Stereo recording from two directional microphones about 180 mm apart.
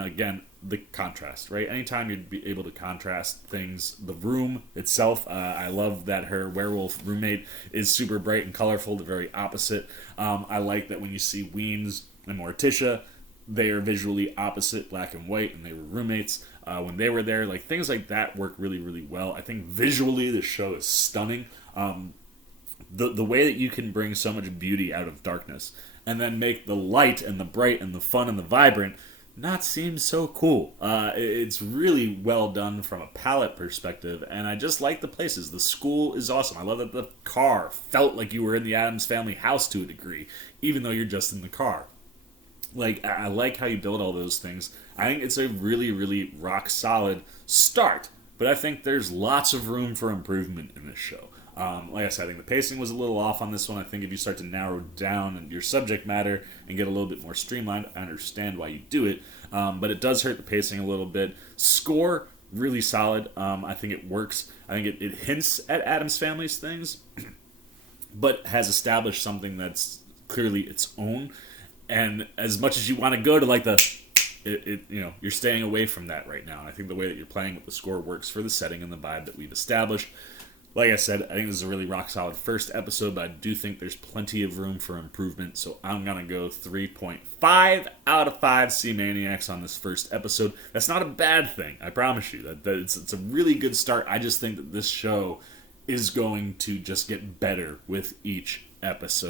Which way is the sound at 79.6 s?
20° right (ahead or behind).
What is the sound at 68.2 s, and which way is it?
Speech, 25° right (ahead or behind).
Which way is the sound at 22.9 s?
20° right (ahead or behind).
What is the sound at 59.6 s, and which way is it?
Speech, 15° right (ahead or behind).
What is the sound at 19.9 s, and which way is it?
Speech, 20° right (ahead or behind).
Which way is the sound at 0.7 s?
20° right (ahead or behind).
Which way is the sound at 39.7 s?
20° right (ahead or behind).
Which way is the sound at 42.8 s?
20° right (ahead or behind).